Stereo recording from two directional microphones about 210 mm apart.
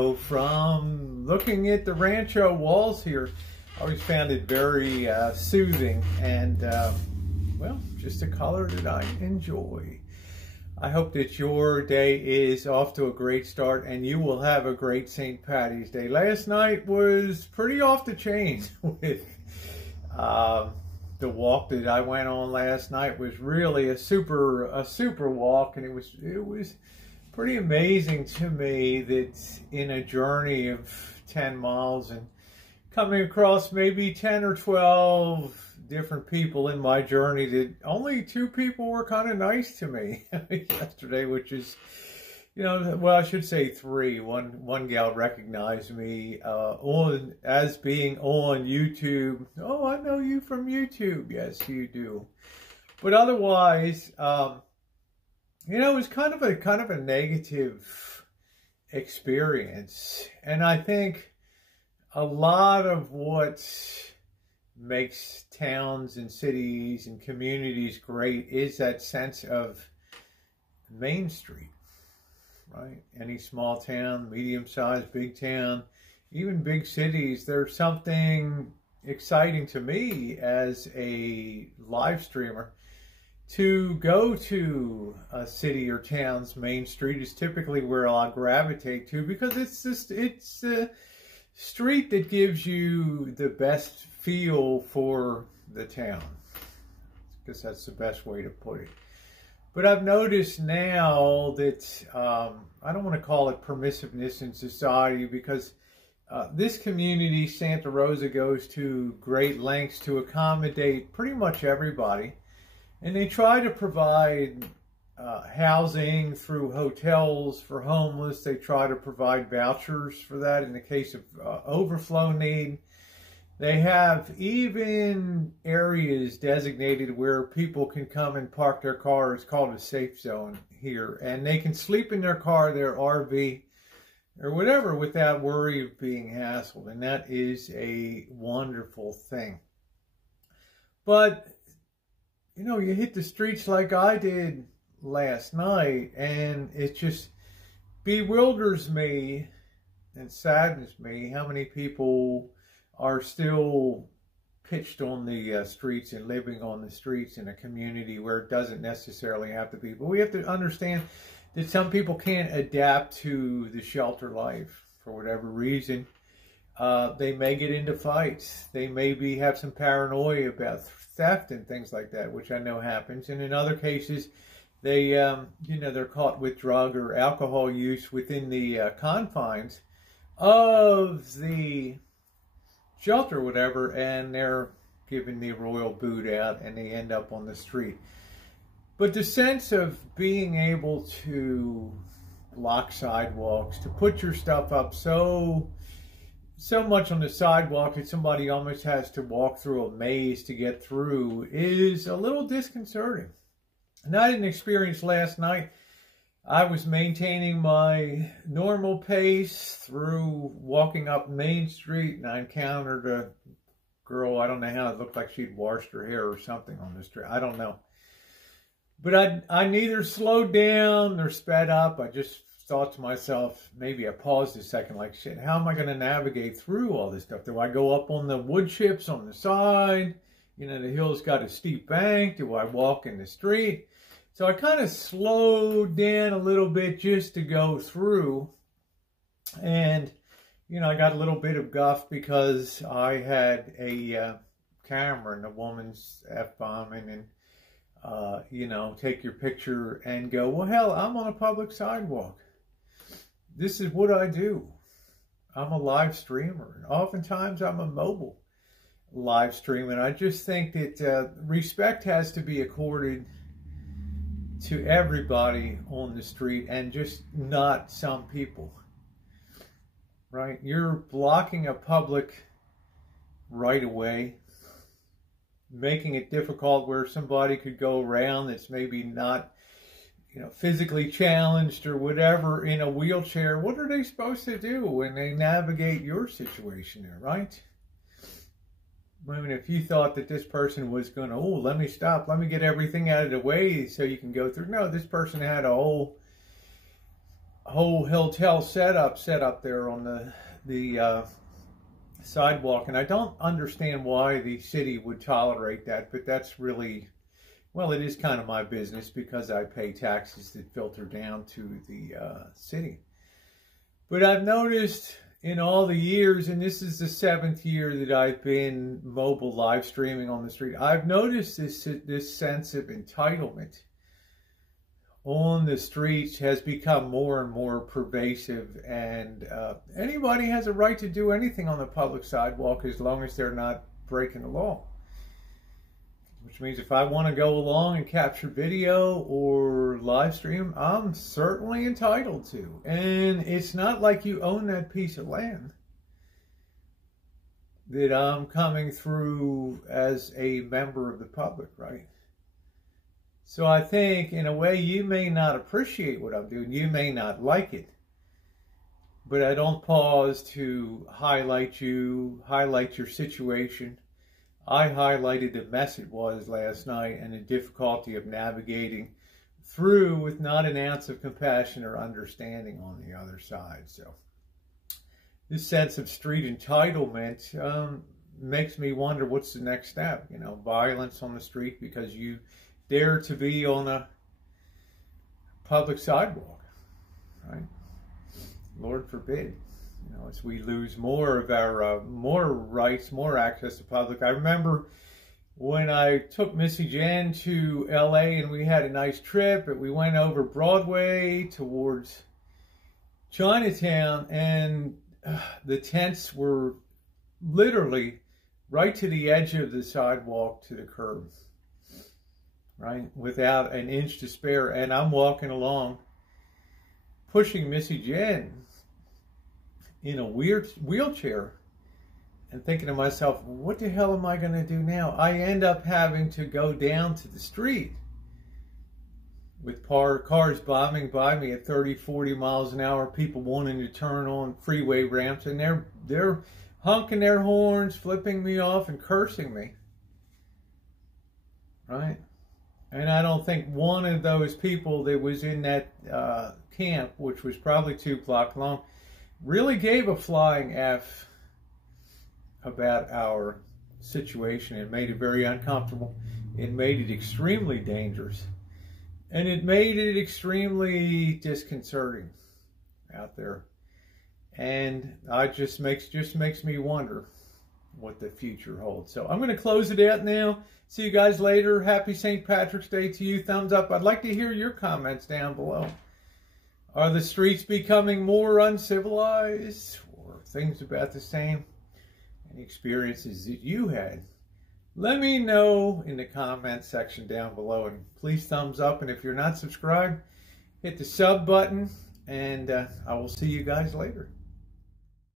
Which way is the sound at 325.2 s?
15° left (ahead or behind).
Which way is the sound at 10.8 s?
15° left (ahead or behind).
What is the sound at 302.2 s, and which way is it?
Speech, 15° left (ahead or behind).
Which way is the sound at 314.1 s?
20° left (ahead or behind).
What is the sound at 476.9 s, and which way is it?
Speech, 20° left (ahead or behind).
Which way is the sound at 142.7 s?
15° left (ahead or behind).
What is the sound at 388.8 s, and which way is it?
Speech, 20° left (ahead or behind).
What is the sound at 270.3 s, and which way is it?
Speech, 15° left (ahead or behind).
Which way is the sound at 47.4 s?
15° left (ahead or behind).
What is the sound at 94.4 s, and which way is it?
Speech, 15° left (ahead or behind).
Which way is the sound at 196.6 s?
15° left (ahead or behind).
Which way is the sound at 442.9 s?
15° left (ahead or behind).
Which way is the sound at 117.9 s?
15° left (ahead or behind).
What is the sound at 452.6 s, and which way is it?
Speech, 20° left (ahead or behind).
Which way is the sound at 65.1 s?
15° left (ahead or behind).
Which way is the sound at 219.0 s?
15° left (ahead or behind).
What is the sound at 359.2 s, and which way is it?
Speech, 15° left (ahead or behind).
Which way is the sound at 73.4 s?
15° left (ahead or behind).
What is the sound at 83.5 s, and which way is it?
Speech, 15° left (ahead or behind).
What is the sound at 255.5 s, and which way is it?
Speech, 20° left (ahead or behind).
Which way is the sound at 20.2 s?
15° left (ahead or behind).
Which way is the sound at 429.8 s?
20° left (ahead or behind).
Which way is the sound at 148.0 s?
15° left (ahead or behind).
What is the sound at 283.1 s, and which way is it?
Speech, 15° left (ahead or behind).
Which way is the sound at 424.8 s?
20° left (ahead or behind).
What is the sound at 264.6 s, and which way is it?
Speech, 15° left (ahead or behind).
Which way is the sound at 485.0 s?
20° left (ahead or behind).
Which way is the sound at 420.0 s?
15° left (ahead or behind).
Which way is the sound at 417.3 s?
15° left (ahead or behind).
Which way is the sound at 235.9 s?
15° left (ahead or behind).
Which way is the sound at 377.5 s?
15° left (ahead or behind).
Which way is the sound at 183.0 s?
15° left (ahead or behind).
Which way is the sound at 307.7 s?
20° left (ahead or behind).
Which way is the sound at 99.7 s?
15° left (ahead or behind).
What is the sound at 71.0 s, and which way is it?
Speech, 15° left (ahead or behind).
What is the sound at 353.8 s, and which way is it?
Speech, 20° left (ahead or behind).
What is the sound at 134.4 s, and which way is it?
Speech, 15° left (ahead or behind).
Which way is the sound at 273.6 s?
20° left (ahead or behind).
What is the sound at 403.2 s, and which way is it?
Speech, 20° left (ahead or behind).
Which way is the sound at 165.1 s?
15° left (ahead or behind).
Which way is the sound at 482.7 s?
20° left (ahead or behind).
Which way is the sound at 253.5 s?
20° left (ahead or behind).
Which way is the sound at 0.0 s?
20° left (ahead or behind).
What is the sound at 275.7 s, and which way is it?
Speech, 20° left (ahead or behind).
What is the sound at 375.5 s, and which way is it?
Speech, 15° left (ahead or behind).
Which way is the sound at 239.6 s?
15° left (ahead or behind).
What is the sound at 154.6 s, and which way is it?
Speech, 15° left (ahead or behind).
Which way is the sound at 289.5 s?
15° left (ahead or behind).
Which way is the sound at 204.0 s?
15° left (ahead or behind).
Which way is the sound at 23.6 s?
15° left (ahead or behind).